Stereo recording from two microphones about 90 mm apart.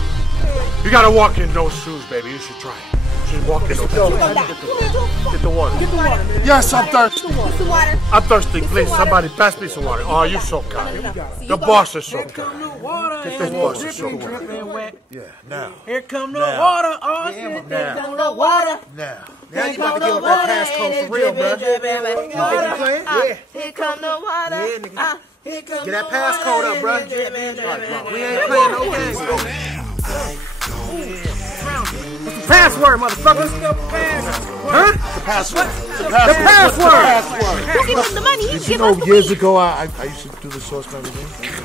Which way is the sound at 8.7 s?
15° right (ahead or behind).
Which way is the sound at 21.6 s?
30° left (ahead or behind).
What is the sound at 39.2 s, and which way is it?
Speech, centre (ahead or behind).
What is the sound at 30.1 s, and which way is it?
Music, centre (ahead or behind).